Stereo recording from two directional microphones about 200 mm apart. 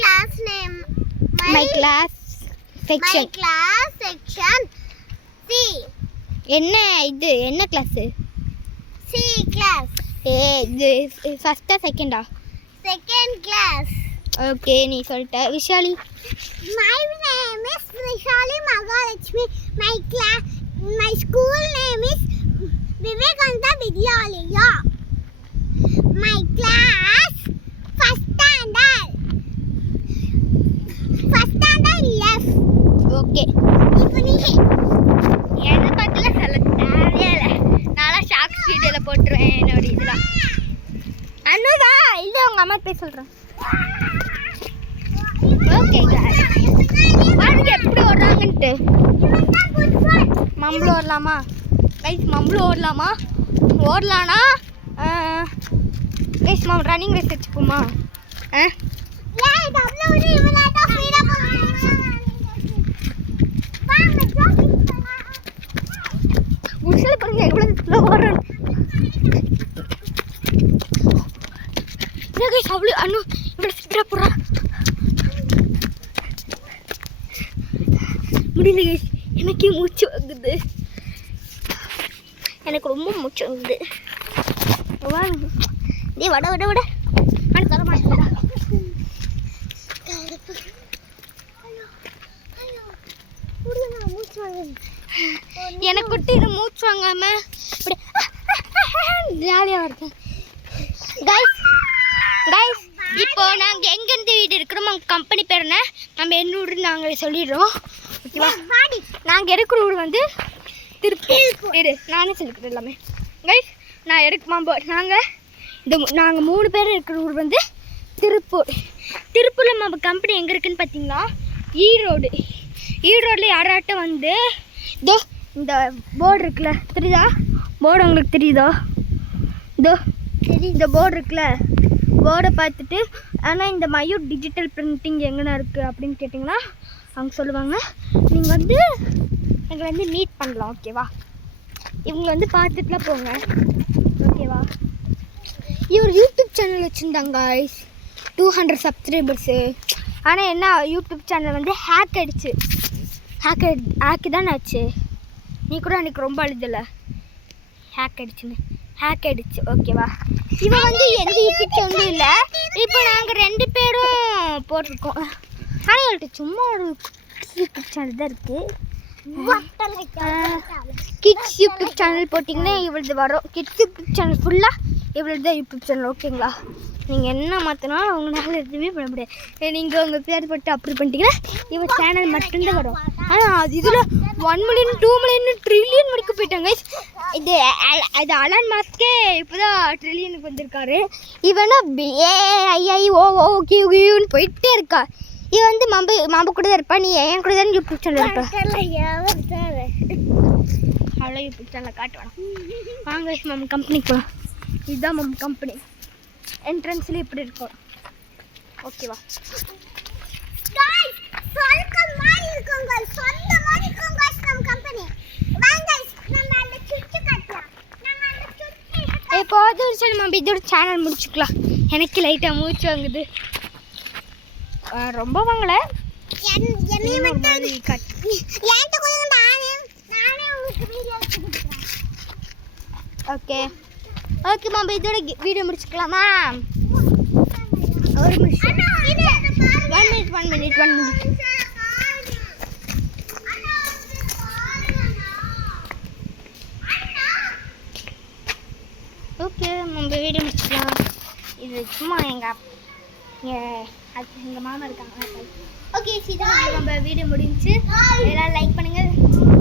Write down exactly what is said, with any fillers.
Class name. My, my class section. My class section C. என்ன இது என்ன class? C class. ஏ இது ஃபர்ஸ்டா செகண்டா? Second class. Okay, நீ சொல்லிட்ட. Vishali. My name is Vishali Magalakshmi. My class my school name is Vivekananda Vidyalaya. My class first standard. First standard F. Okay. இப்போ நீ என்ன பத்தில சொல்லவே இல்ல. நான் ஷார்ட் வீடியோல போட்டுறேன் என்னோட இதுல. அனுவா இல்ல உங்க அம்மா பேச சொல்றேன். Okay guys. பாருங்க எப்படி ஓடுறாங்கன்னு. மம்பள ஓடலாமா? गाइस மம்பள ஓடலாமா? ஓடலானா गाइस மாம் ரன்னிங் ரேஸ் வெச்சுக்குமா? ஹ? ஏய் டபுள் ஓடி இவனாடா ஸ்பீடா போறா. வாங்க ஜாகிங் பண்ணலாம். உஷல பாருங்க எவ்வளவு ஸ்லோ ஓடுறான். என்ன गाइस அவ்வளவு அனு இவ்வளவு ஸ்பீடா போறா. முடியல गाइस எனக்கு மூச்சு வாங்குது. எனக்கு ரொம்ப மூச்சு வாங்குது. வா நீ வட வட வட அட தர மாட்டடா. ஹலோ முடியல மூச்சு வாங்குது. எனக்கு குட்டி இது மூச்சு வாங்காம இப்படி ஜாலியா இருக்கும். गाइस गाइस இப்போ நாங்க எங்க இருந்து வீடு இருக்குறோம் நம்ம கம்பெனி பேர் என்ன நம்ம என்ன ஊரு நாங்க சொல்லிடுறோம். ஓகேவா? நாங்க இருக்கிற ஊர் வந்து திருப்பூர். இரு நானே சொல்லிக்கிறேன் எல்லாமே. गाइस நான் எடுக்குமா நாங்க இந்த நாங்க மூணு பேர் இருக்கிற ஊர் வந்து திருப்பூர். திருப்பூர்ல நம்ம கம்பெனி எங்க இருக்குன்னு பாத்தீங்களா? ஈரோடு. ஈரோடுல யாராட்ட வந்து இதோ இந்த போர்டு இருக்குல தெரியுதா? போர்டு உங்களுக்கு தெரியுதா? இதோ இந்த போர்டு இருக்குல போர்டை பார்த்துட்டு ஆனால் இந்த மயூர் டிஜிட்டல் பிரிண்டிங் எங்கேனா இருக்குது அப்படின்னு கேட்டிங்கன்னா அவங்க சொல்லுவாங்க. நீங்கள் வந்து எங்களை வந்து மீட் பண்ணலாம். ஓகேவா? இவங்களை வந்து பார்த்துட்டுலாம் போங்க. ஓகேவா? இவர் யூடியூப் சேனல் வச்சுருந்தாங்க गाइस டூ ஹண்ட்ரட் சப்ஸ்கிரைபர்ஸு. ஆனால் என்ன யூடியூப் சேனல் வந்து ஹேக் ஆகிடுச்சு. ஹேக் ஹேக்கு தானே ஆச்சு. நீ கூட அன்றைக்கி ரொம்ப அழுதலை ஹேக் ஆகிடுச்சுன்னு. ஹேக் ஆகிடுச்சு. ஓகேவா? இவன் வந்து எந்த யூடியூப் சேனலும் இல்லை. இப்போ நாங்கள் ரெண்டு பேரும் போட்டிருக்கோம். ஆனால் என்கிட்ட சும்மா ஒரு யூடியூப் சேனல் தான் இருக்குது. கிட்ஸ் யூடியூப் சேனல் போட்டிங்கன்னா இவ்வளவு வரும். கிட்ஸ் யூடியூப் சேனல் ஃபுல்லாக இவ்வளவு தான் யூடியூப் சேனல். ஓகேங்களா? நீங்கள் என்ன மாற்றினாலும் அவங்களால எதுவுமே பண்ண முடியாது. நீங்கள் உங்கள் பேர் போட்டு அப்படி பண்ணிட்டீங்கன்னா இவன் சேனல் மட்டும்தான் வரும். ஆனால் அது இதில் one million two million trillion வரைக்கும் போயிட்டாங்க. இது இது அலான் மாஸ்கே இப்போ தான் ட்ரில்லியனுக்கு வந்திருக்காரு. இவனா ஏ ஐஐ ஓ ஓ கியூ கியூன்னு போயிட்டே இருக்கா. இவன் வந்து மம்பு மாம்பு கூட தான் இருப்பா. நீ என் கூட தானே யூடியூப் சேனல் இருப்பா. அவ்வளோ யூடியூப் சேனலை காட்டுவானா? வாங்க மாம் கம்பெனிக்கு போகலாம். இதுதான் மாம் கம்பெனி. என்ட்ரன்ஸ்ல இப்படி இருக்கும். ஓகேவா? गाइस சொல்லுங்க மாதிரி இருக்குங்க. சொந்த மாதிரி இருக்குங்க நம்ம கம்பெனி. வாங்க गाइस நம்ம அந்த சுச்சு கட்டலாம். நம்ம அந்த சுச்சு இப்போ அது சரி நம்ம இதோட சேனல் முடிச்சுக்கலாம். எனக்கு லைட்டா மூச்சு வாங்குது. ரொம்ப வாங்கல என்னைய மட்டும் கட் ஏன்ட்ட கொஞ்சம் நானே நானே உங்களுக்கு வீடியோ எடுத்துக்கிறேன். ஓகே ஓகே மாமா இதோட வீடியோ முடிச்சுக்கலாமா? ஒரு நிமிஷம் one minute one minute one minute okay நம்ம வீடியோ முடிச்சுக்கலாம். இது சும்மா எங்கள் அது எங்கள் மாமா இருக்காங்க. ஓகே சீதா நம்ம வீடியோ முடிஞ்சு எல்லாம் லைக் பண்ணுங்கள்.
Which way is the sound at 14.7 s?
30° left (ahead or behind).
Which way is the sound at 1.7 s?
20° left (ahead or behind).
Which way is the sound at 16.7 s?
20° right (ahead or behind).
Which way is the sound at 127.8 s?
50° right (ahead or behind).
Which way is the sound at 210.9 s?
Centre (ahead or behind).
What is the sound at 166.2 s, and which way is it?
A woman's voice, 20° right (ahead or behind).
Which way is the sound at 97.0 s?
30° left (ahead or behind).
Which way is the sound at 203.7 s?
25° right (ahead or behind).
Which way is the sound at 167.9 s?
Centre (ahead or behind).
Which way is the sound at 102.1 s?
50° left (ahead or behind).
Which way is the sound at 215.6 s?
5° right (ahead or behind).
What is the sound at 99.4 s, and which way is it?
A child's voice, 35° left (ahead or behind).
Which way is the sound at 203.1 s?
10° right (ahead or behind).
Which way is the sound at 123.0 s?
10° right (ahead or behind).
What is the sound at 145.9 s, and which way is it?
Speech, 50° right (ahead or behind).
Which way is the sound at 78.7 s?
Centre (ahead or behind).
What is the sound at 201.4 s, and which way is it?
Speech, 5° right (ahead or behind).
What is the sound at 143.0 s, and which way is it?
Speech, 60° left (ahead or behind).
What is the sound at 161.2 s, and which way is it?
A child's voice, 15° right (ahead or behind).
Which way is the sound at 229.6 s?
35° left (ahead or behind).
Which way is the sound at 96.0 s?
30° left (ahead or behind).